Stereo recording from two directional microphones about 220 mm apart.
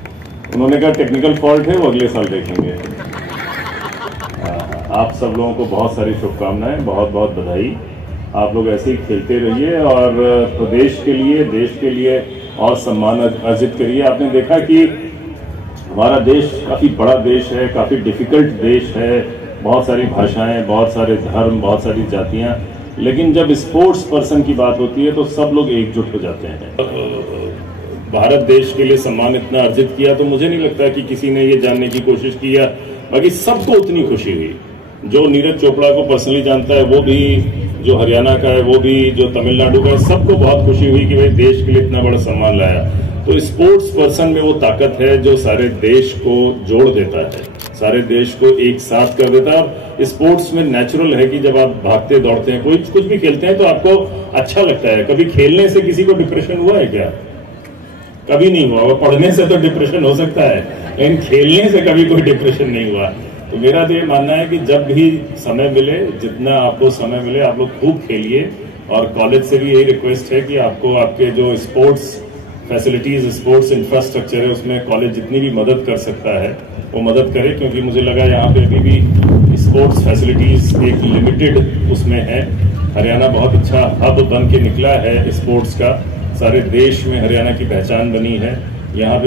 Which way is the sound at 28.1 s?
45° right (ahead or behind).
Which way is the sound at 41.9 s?
50° right (ahead or behind).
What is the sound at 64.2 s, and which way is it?
A man's voice, 40° right (ahead or behind).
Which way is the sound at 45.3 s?
50° right (ahead or behind).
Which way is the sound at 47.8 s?
50° right (ahead or behind).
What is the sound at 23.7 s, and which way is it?
Speech, 5° left (ahead or behind).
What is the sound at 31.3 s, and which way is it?
A man's voice, 45° right (ahead or behind).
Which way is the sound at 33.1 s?
45° right (ahead or behind).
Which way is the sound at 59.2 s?
35° right (ahead or behind).